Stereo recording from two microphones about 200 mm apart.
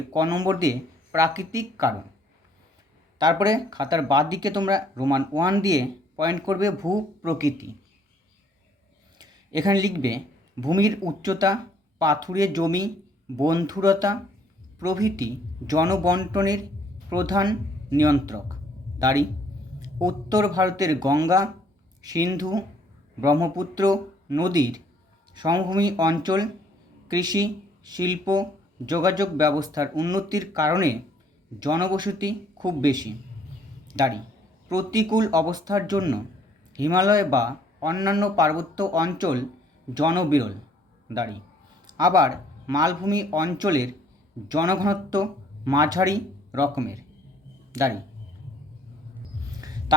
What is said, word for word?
ক নম্বর দিয়ে প্রাকৃতিক কারণ। তারপরে খাতার বাঁ দিকে তোমরা রোমান ওয়ান দিয়ে পয়েন্ট করবে ভূ প্রকৃতি। এখানে লিখবে ভূমির উচ্চতা, পাথুরে জমি, বন্ধুরতা প্রভৃতি জনবন্টনের প্রধান নিয়ন্ত্রক। দাঁড়ি উত্তর ভারতের গঙ্গা, সিন্ধু, ব্রহ্মপুত্র নদীর সমভূমি অঞ্চল কৃষি, শিল্প, যোগাযোগ ব্যবস্থার উন্নতির কারণে জনবসতি খুব বেশি। দাঁড়ি প্রতিকূল অবস্থার জন্য হিমালয় বা অন্যান্য পার্বত্য অঞ্চল জনবিরল। দাঁড়ি আবার মালভূমি অঞ্চলের জনঘনত্ব মাঝারি রকমের। দাঁড়ি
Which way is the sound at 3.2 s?
20° right (ahead or behind).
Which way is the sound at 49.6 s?
20° right (ahead or behind).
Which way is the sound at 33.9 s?
20° right (ahead or behind).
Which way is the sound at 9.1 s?
20° right (ahead or behind).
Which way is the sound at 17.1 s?
20° right (ahead or behind).